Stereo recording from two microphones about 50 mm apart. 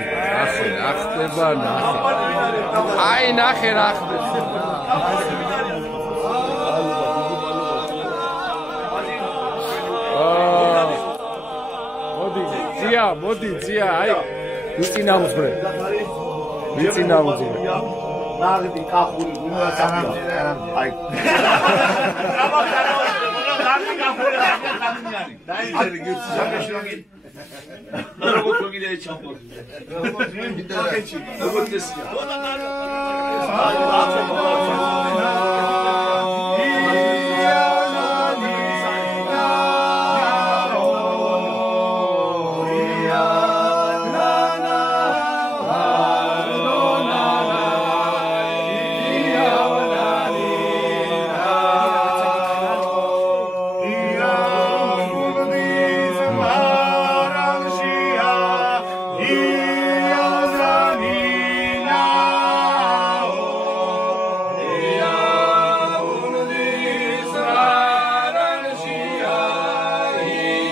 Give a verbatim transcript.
ნახე რა ხდება ნახე აი ნახე რა ხდება აა მოდი ძია მოდი ძია აი ვიწინაუძღრე ვიწინაუძღრე ნაღდი კახური უნდა სამჯერ აი ნაღდი კახური გამიანი დაიძერე გიუცი სამეშროგი როგორც მოგიდა ეჩამო როგორც მინდა ეჩი როგორც ესია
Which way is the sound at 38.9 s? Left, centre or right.
Centre.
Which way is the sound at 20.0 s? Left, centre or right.
Centre.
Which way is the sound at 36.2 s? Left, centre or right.
Centre.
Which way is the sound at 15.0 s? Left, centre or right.
Left.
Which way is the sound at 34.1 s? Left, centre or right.
Centre.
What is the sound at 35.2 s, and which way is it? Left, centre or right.
Music, centre.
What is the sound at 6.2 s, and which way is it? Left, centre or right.
Chant, centre.